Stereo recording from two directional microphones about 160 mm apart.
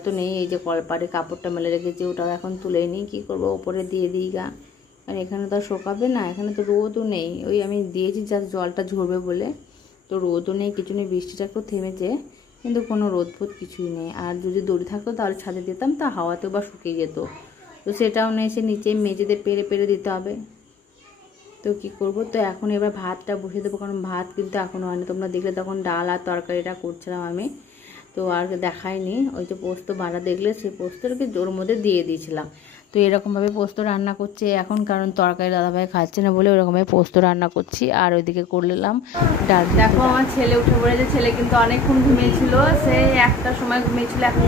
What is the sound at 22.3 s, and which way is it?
Speech, 15° left (ahead or behind).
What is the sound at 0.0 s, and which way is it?
A woman's voice, 15° left (ahead or behind).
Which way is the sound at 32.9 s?
40° left (ahead or behind).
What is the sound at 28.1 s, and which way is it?
Speech, 15° left (ahead or behind).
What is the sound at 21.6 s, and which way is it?
Speech, 15° left (ahead or behind).